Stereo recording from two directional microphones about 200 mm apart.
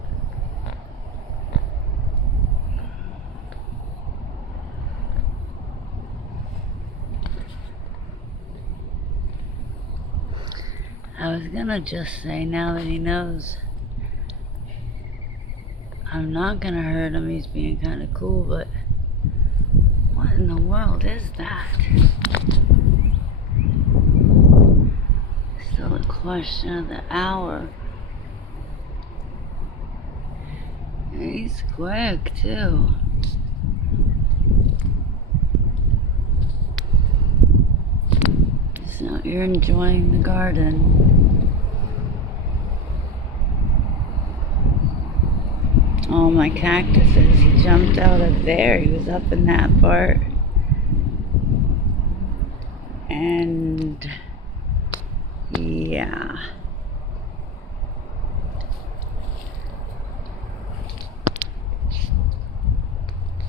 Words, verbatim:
I was gonna just say, now that he knows I'm not gonna hurt him, he's being kind of cool, but what in the world is that? Still a question of the hour. He's quick too. So you're enjoying the garden. Oh, my cactuses. He jumped out of there. He was up in that part. And yeah.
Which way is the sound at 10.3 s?
20° right (ahead or behind).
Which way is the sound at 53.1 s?
Centre (ahead or behind).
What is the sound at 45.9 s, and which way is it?
Speech, 5° right (ahead or behind).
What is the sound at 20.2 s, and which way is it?
Speech, 5° left (ahead or behind).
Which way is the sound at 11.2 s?
5° right (ahead or behind).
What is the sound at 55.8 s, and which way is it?
Speech, 5° right (ahead or behind).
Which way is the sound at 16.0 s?
Centre (ahead or behind).